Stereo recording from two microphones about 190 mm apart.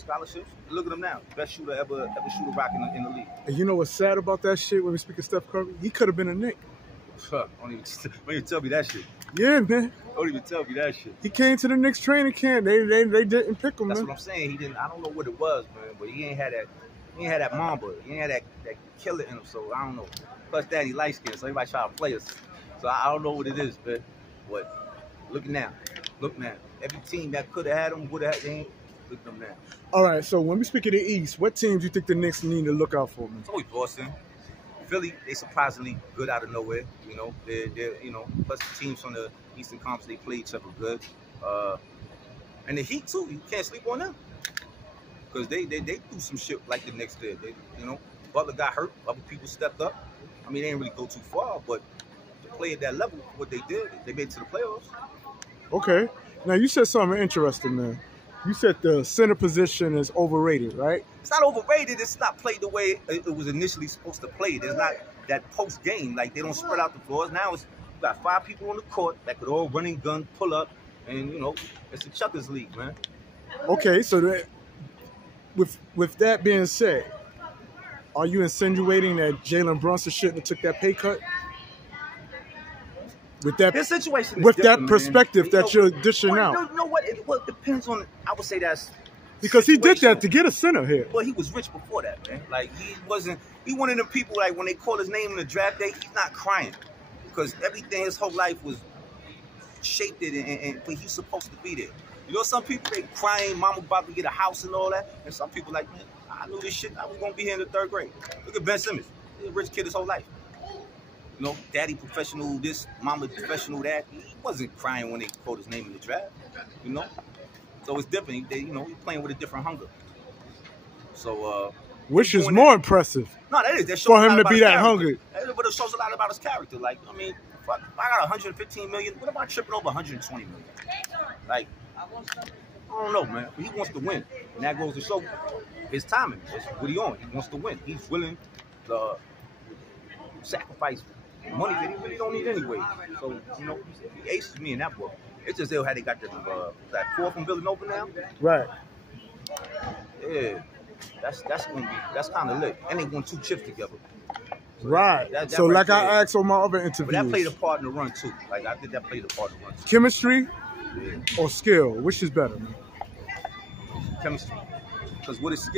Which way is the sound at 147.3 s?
10° right (ahead or behind).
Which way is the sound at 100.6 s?
5° left (ahead or behind).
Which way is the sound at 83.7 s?
Centre (ahead or behind).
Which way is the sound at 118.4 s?
5° right (ahead or behind).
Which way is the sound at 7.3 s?
5° right (ahead or behind).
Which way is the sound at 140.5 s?
5° right (ahead or behind).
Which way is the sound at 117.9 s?
5° right (ahead or behind).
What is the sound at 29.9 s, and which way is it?
Speech, 30° right (ahead or behind).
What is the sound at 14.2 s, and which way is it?
Speech, centre (ahead or behind).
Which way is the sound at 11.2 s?
15° right (ahead or behind).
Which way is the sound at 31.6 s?
20° right (ahead or behind).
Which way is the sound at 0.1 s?
5° right (ahead or behind).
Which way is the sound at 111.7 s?
Centre (ahead or behind).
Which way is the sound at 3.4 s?
20° right (ahead or behind).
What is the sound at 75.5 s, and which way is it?
A man's voice, 25° right (ahead or behind).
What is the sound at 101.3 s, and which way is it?
A man's voice, 10° right (ahead or behind).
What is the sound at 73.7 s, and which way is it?
Speech, 25° right (ahead or behind).